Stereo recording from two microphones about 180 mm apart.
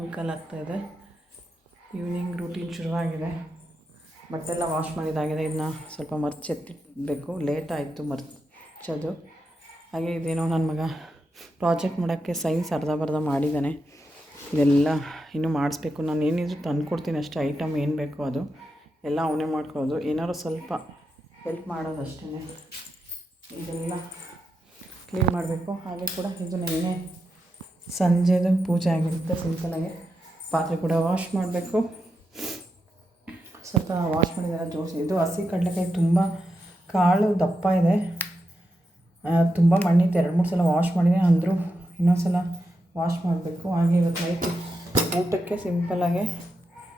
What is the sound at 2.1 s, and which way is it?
Speech, 5° right (ahead or behind).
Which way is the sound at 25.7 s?
20° right (ahead or behind).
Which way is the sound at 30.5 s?
Centre (ahead or behind).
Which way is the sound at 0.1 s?
5° right (ahead or behind).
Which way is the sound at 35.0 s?
15° right (ahead or behind).